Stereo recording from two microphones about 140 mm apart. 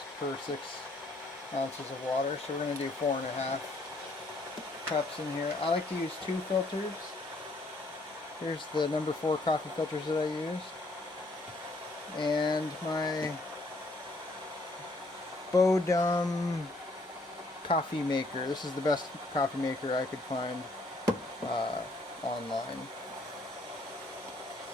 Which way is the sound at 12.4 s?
30° left (ahead or behind).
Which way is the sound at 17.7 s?
40° left (ahead or behind).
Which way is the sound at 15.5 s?
25° left (ahead or behind).